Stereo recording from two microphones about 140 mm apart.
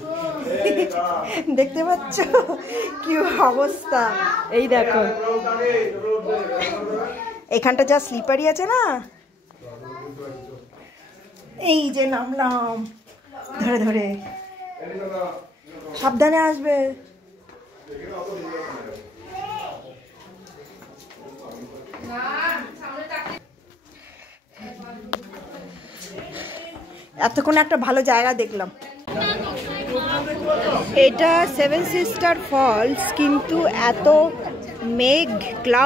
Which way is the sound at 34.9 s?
5° right (ahead or behind).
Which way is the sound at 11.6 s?
40° right (ahead or behind).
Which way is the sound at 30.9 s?
5° right (ahead or behind).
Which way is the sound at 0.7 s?
10° right (ahead or behind).